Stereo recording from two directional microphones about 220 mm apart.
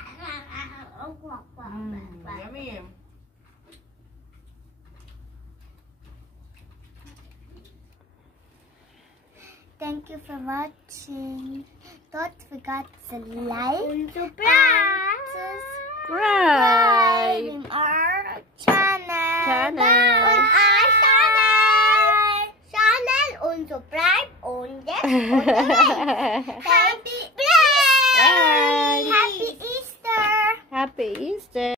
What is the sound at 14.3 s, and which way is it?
Speech, 35° left (ahead or behind).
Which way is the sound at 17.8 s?
40° right (ahead or behind).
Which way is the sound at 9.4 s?
10° right (ahead or behind).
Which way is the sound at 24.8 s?
Centre (ahead or behind).